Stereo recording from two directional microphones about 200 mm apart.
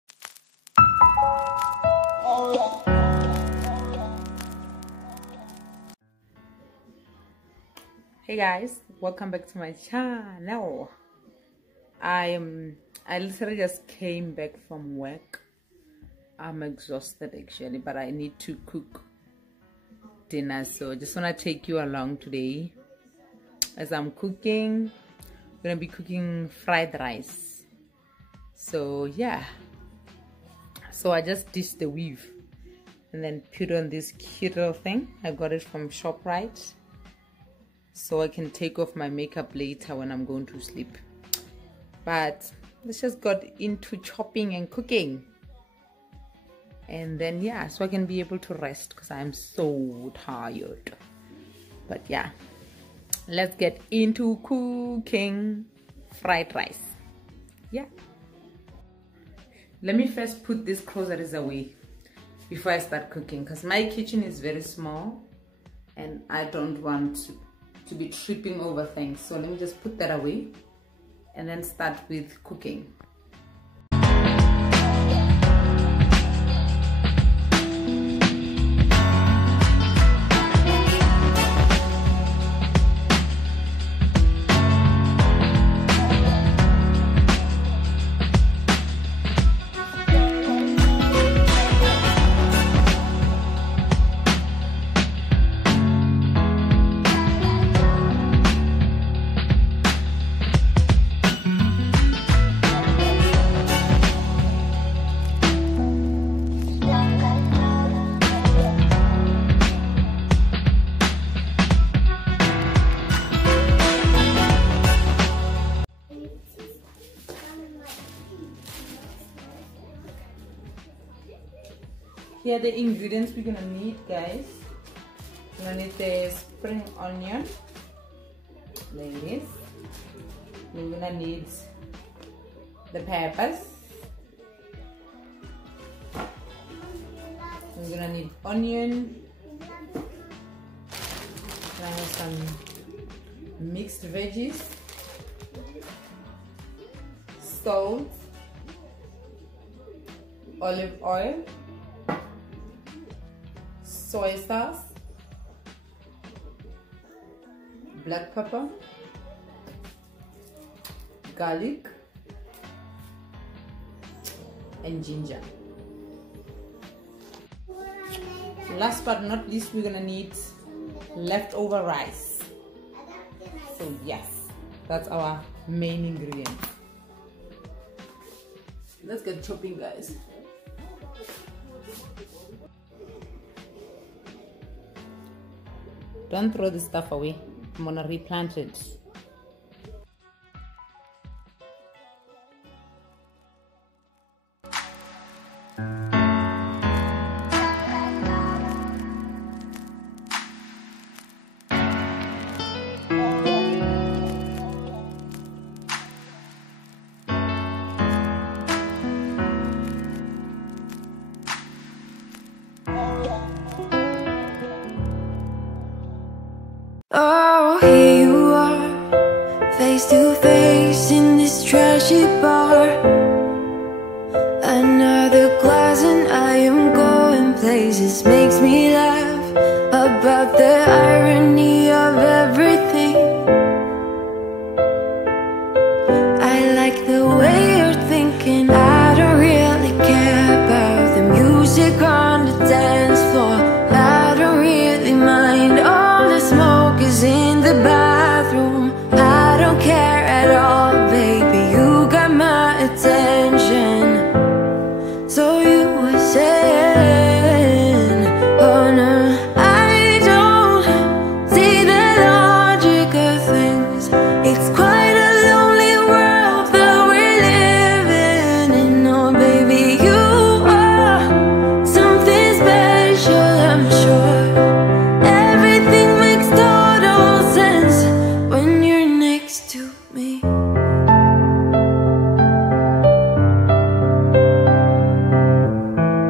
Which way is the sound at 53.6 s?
5° right (ahead or behind).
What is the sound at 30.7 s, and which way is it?
Speech, 5° right (ahead or behind).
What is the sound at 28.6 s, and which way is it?
Speech, 5° right (ahead or behind).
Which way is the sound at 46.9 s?
5° right (ahead or behind).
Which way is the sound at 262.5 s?
Centre (ahead or behind).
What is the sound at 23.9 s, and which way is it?
Speech, 5° right (ahead or behind).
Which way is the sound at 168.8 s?
20° right (ahead or behind).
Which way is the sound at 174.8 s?
20° right (ahead or behind).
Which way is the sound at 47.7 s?
5° right (ahead or behind).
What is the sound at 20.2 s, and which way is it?
Speech, 5° right (ahead or behind).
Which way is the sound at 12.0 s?
10° right (ahead or behind).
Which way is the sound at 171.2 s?
20° right (ahead or behind).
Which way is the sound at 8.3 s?
10° right (ahead or behind).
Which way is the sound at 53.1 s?
5° right (ahead or behind).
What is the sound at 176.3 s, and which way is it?
Speech, 10° right (ahead or behind).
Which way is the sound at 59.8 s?
5° right (ahead or behind).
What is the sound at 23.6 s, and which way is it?
Tick-tock, 5° right (ahead or behind).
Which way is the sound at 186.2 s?
30° left (ahead or behind).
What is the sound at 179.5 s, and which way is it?
Speech, 20° right (ahead or behind).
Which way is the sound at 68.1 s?
20° left (ahead or behind).